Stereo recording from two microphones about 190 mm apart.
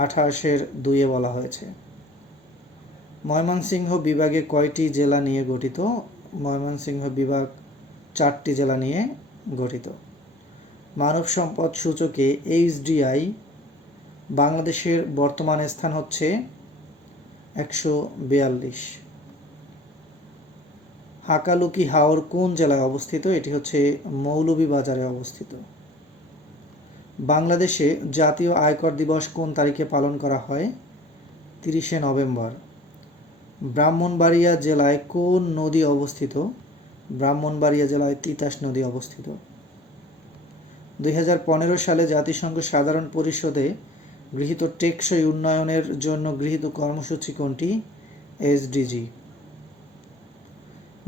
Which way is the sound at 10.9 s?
40° left (ahead or behind).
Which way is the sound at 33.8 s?
35° left (ahead or behind).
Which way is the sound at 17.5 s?
40° left (ahead or behind).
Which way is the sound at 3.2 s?
40° left (ahead or behind).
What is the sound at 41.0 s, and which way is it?
Speech, 40° left (ahead or behind).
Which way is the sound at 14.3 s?
40° left (ahead or behind).